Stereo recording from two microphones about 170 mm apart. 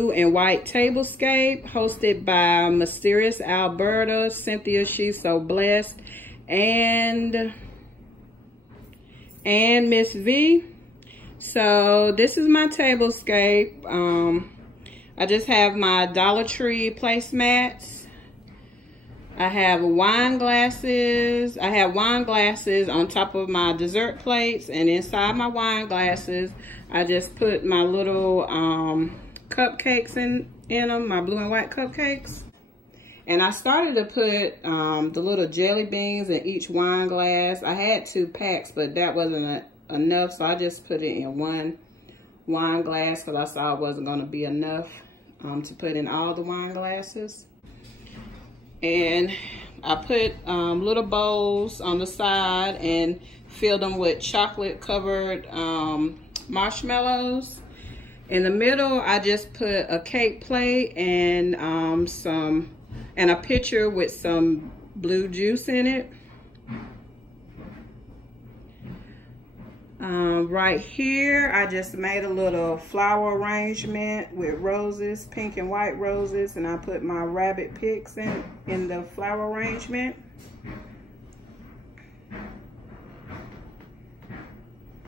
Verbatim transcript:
and White Tablescape, hosted by Mysterious Alberta, Cynthia She's So Blessed, and and Miss V. So this is my tablescape. Um, I just have my Dollar Tree placemats. I have wine glasses. I have wine glasses on top of my dessert plates, and inside my wine glasses, I just put my little um, cupcakes in, in them, my blue and white cupcakes. And I started to put um, the little jelly beans in each wine glass. I had two packs, but that wasn't a, enough, so I just put it in one wine glass because I saw it wasn't going to be enough um, to put in all the wine glasses. And I put um, little bowls on the side and filled them with chocolate covered um, marshmallows. In the middle, I just put a cake plate and um, some and a pitcher with some blue juice in it. Um, right here, I just made a little flower arrangement with roses, pink and white roses, and I put my rabbit picks in, in the flower arrangement.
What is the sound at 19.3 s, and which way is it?
Speech, 10° left (ahead or behind).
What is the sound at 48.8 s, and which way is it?
Speech, 5° left (ahead or behind).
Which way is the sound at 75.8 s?
20° right (ahead or behind).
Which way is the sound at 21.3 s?
5° left (ahead or behind).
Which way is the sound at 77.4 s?
20° right (ahead or behind).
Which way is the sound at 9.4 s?
10° left (ahead or behind).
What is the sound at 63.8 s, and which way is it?
Speech, 10° left (ahead or behind).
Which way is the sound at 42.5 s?
15° left (ahead or behind).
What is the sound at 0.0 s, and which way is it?
Speech, 10° left (ahead or behind).